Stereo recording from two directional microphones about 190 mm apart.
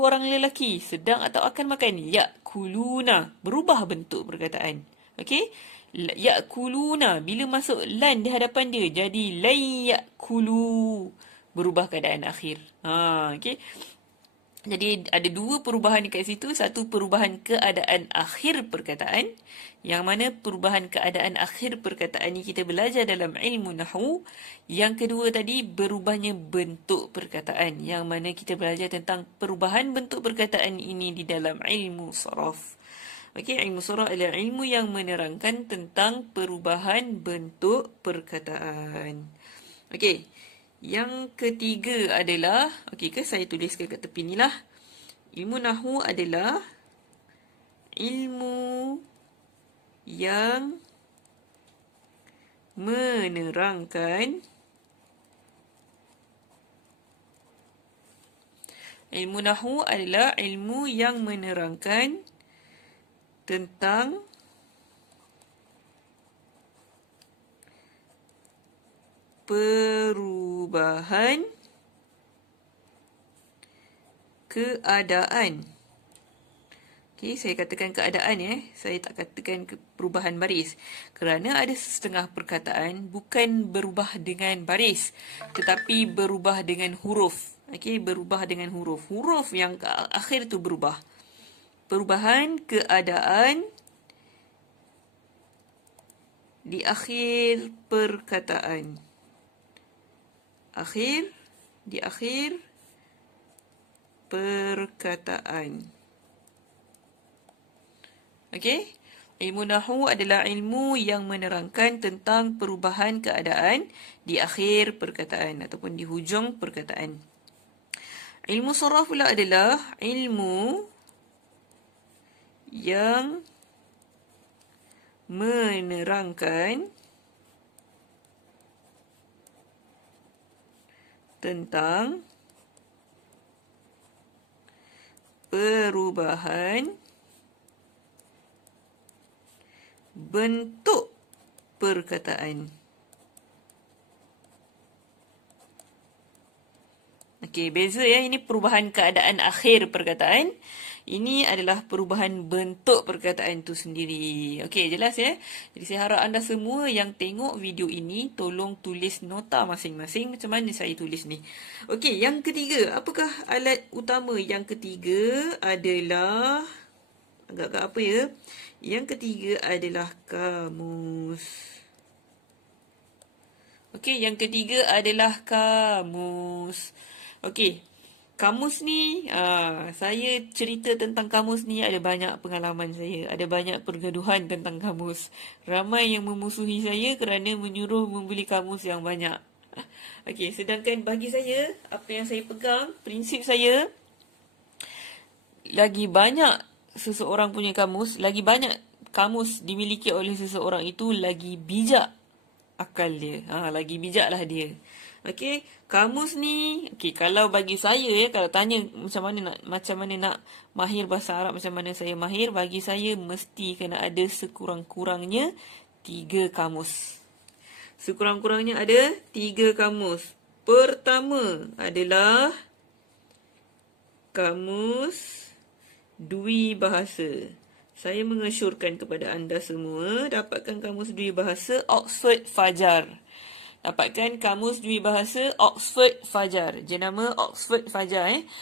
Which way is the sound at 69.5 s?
55° left (ahead or behind).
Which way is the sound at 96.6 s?
50° left (ahead or behind).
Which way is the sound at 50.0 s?
55° left (ahead or behind).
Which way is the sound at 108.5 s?
50° left (ahead or behind).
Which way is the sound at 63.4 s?
50° left (ahead or behind).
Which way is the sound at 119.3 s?
50° left (ahead or behind).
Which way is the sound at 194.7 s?
40° left (ahead or behind).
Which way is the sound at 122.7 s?
50° left (ahead or behind).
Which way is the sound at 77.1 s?
55° left (ahead or behind).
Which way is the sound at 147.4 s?
50° left (ahead or behind).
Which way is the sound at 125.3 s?
50° left (ahead or behind).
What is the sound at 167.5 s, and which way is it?
Speech, 55° left (ahead or behind).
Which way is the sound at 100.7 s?
50° left (ahead or behind).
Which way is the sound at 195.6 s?
40° left (ahead or behind).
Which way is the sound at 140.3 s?
50° left (ahead or behind).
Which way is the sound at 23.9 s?
45° left (ahead or behind).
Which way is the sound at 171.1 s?
55° left (ahead or behind).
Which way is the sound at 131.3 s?
50° left (ahead or behind).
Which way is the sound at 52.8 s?
55° left (ahead or behind).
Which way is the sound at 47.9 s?
55° left (ahead or behind).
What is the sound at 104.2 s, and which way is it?
Speech, 50° left (ahead or behind).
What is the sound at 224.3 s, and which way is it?
Speech, 45° left (ahead or behind).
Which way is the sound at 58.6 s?
50° left (ahead or behind).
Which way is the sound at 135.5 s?
50° left (ahead or behind).